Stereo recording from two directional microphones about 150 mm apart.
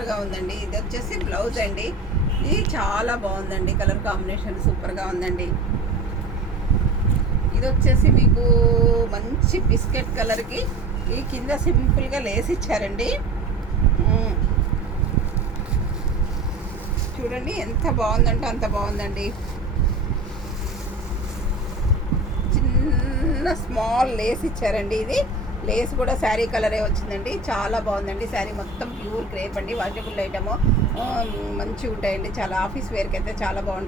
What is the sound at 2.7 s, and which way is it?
Speech, 5° right (ahead or behind).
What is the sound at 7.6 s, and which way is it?
Speech, 10° right (ahead or behind).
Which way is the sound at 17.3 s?
5° right (ahead or behind).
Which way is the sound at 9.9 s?
15° right (ahead or behind).